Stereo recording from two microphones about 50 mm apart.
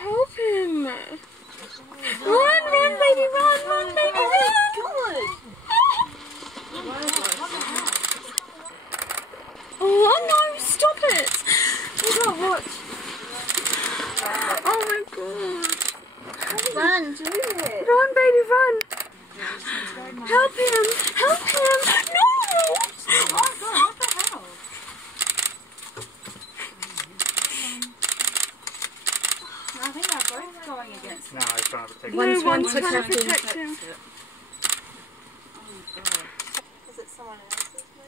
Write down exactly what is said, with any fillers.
Open. Run, run, baby, run, run, baby, run. Oh no, stop it. Oh, watch. Oh my god. Run. Do it. Run, baby, run. Help him. Help him. No. Oh god, what the hell? I think they're both going against him. No, he's trying to protect him. One's, one's trying to protect him. Oh my god. Is it someone else's?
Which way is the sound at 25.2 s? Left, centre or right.
Right.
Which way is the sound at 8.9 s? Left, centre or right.
Right.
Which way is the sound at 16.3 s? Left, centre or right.
Right.